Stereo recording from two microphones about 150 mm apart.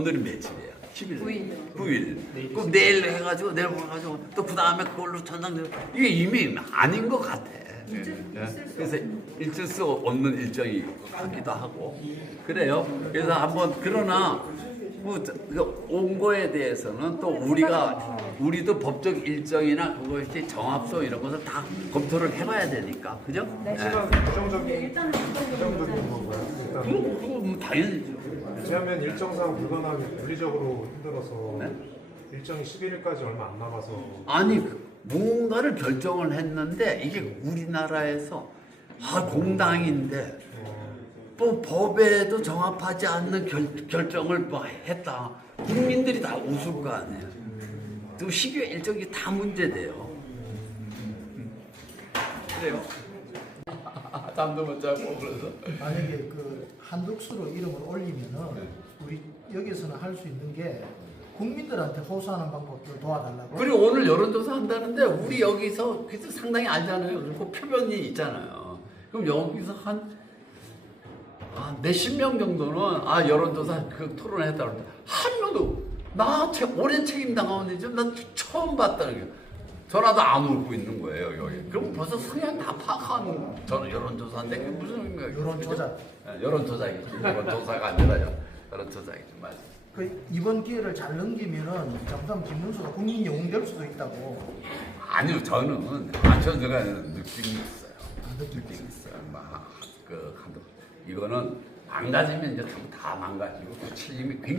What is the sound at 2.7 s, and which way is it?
A man's voice, 5° right (ahead or behind).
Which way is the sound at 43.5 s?
10° right (ahead or behind).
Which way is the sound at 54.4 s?
5° right (ahead or behind).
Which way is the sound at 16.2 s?
5° right (ahead or behind).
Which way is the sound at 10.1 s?
Centre (ahead or behind).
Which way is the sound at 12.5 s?
Centre (ahead or behind).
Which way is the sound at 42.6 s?
20° right (ahead or behind).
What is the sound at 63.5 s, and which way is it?
A man's voice, 10° right (ahead or behind).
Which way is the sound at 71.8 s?
5° right (ahead or behind).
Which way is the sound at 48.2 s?
5° right (ahead or behind).